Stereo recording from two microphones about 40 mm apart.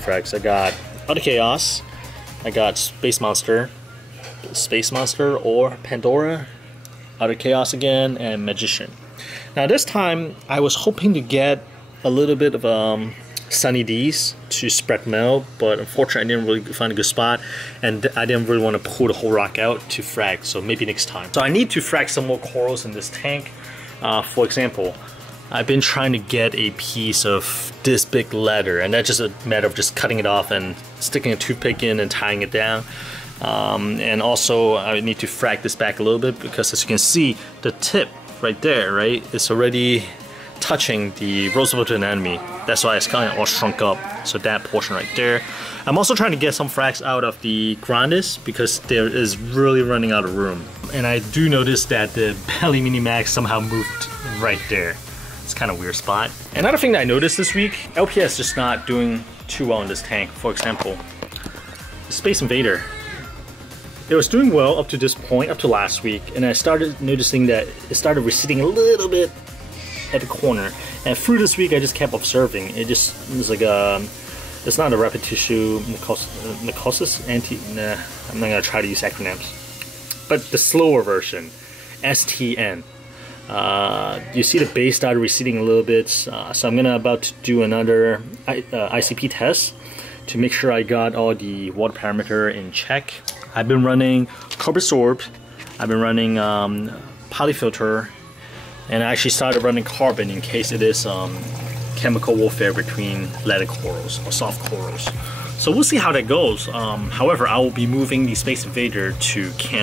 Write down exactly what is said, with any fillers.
Frags. I got Out of Chaos, I got Space Monster, Space Monster or Pandora, Out of Chaos again, and Magician. Now this time I was hoping to get a little bit of um, Sunny D's to spread mail, but unfortunately I didn't really find a good spot, and I didn't really want to pull the whole rock out to frag, so maybe next time. So I need to frag some more corals in this tank. Uh, for example, I've been trying to get a piece of this big leather, and that's just a matter of just cutting it off and sticking a toothpick in and tying it down. Um, and also I need to frag this back a little bit, because as you can see, the tip right there, right, is already touching the Roosevelt Anemone. That's why it's kind of all shrunk up. So that portion right there. I'm also trying to get some frags out of the Grandis, because there is really running out of room. And I do notice that the Belly Minimax somehow moved right there. It's kind of a weird spot. Another thing that I noticed this week, L P S is just not doing too well in this tank. For example, the Space Invader. It was doing well up to this point, up to last week, and I started noticing that it started receding a little bit at the corner. And through this week, I just kept observing. It just it was like a, it's not a rapid tissue necrosis, anti. Nah, I'm not gonna try to use acronyms. But the slower version, S T N. Uh, you see the base started receding a little bit, uh, so I'm gonna about to do another I, uh, I C P test to make sure I got all the water parameter in check. I've been running Corbisorb, I've been running um, Polyfilter, and I actually started running carbon in case it is um, chemical warfare between leaded corals or soft corals. So we'll see how that goes. Um, however, I will be moving the Space Invader to camp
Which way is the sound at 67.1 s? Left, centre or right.
Right.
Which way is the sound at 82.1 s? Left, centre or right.
Right.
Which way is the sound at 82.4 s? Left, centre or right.
Right.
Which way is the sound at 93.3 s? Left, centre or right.
Centre.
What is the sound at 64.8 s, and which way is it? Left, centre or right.
Speech, right.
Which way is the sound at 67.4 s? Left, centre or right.
Centre.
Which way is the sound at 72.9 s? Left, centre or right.
Right.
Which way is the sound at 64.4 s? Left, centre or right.
Centre.